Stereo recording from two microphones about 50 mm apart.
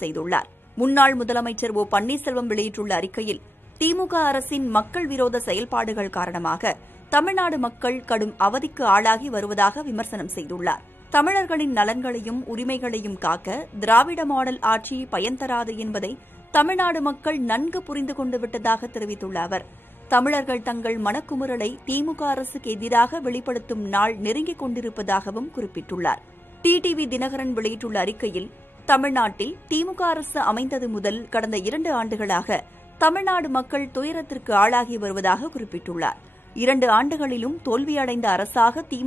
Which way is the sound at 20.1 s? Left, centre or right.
Left.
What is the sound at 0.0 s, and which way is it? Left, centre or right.
A woman's voice, left.